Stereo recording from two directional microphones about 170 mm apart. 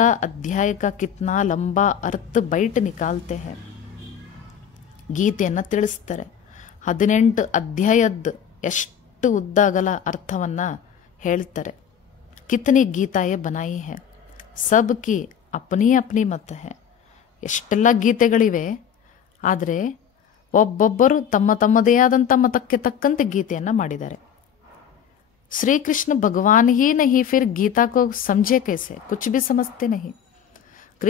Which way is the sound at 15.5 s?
50° left (ahead or behind).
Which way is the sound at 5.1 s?
50° left (ahead or behind).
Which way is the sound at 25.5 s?
50° left (ahead or behind).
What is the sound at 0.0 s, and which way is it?
Speech, 50° left (ahead or behind).